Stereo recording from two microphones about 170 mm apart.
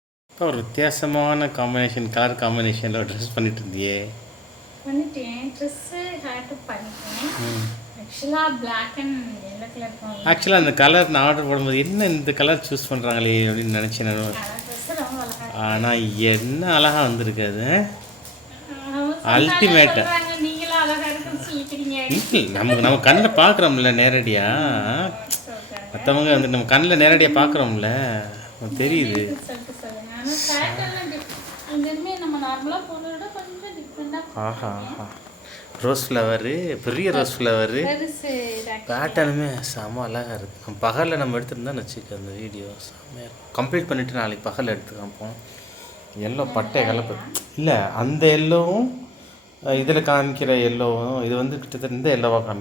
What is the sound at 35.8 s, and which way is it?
Speech, 5° left (ahead or behind).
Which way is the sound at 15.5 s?
35° left (ahead or behind).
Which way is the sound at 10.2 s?
35° left (ahead or behind).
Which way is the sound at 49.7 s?
30° left (ahead or behind).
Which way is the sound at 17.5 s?
40° left (ahead or behind).